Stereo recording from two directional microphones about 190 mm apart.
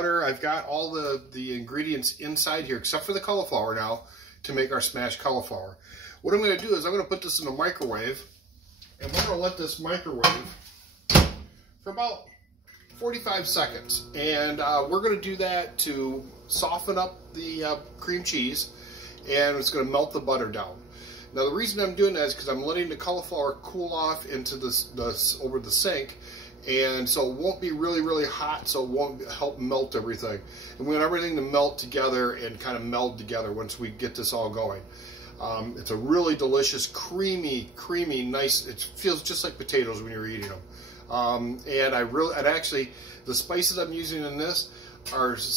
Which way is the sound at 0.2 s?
15° left (ahead or behind).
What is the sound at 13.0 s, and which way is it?
Speech, 15° left (ahead or behind).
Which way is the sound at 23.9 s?
20° left (ahead or behind).